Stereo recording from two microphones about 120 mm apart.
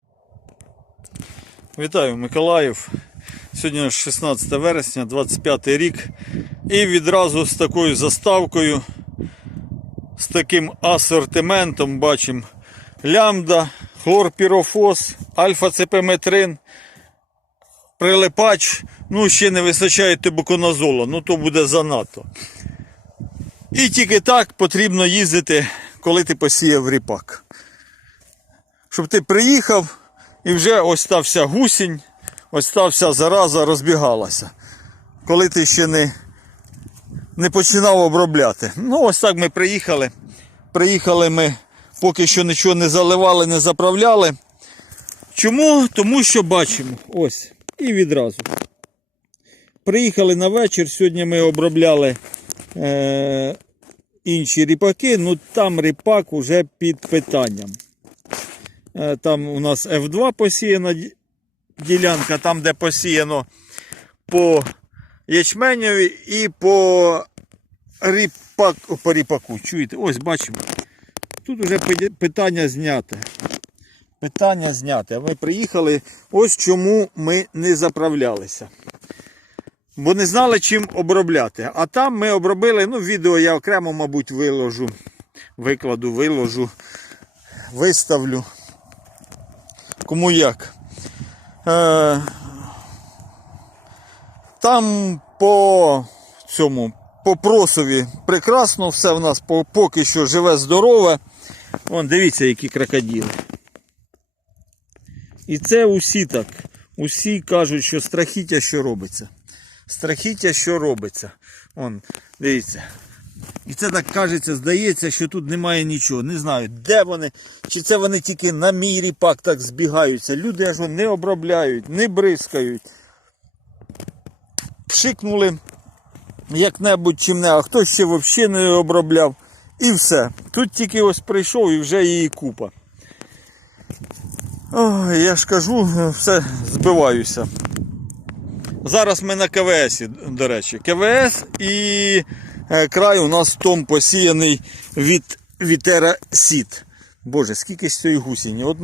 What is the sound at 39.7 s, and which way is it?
Speech, 5° left (ahead or behind).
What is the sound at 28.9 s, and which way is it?
Speech, 20° right (ahead or behind).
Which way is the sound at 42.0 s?
60° right (ahead or behind).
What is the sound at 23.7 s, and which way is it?
Speech, 5° right (ahead or behind).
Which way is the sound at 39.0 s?
10° right (ahead or behind).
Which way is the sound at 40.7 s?
40° right (ahead or behind).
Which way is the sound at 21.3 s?
5° right (ahead or behind).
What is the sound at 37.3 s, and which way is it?
Speech, 20° right (ahead or behind).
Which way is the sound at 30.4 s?
10° right (ahead or behind).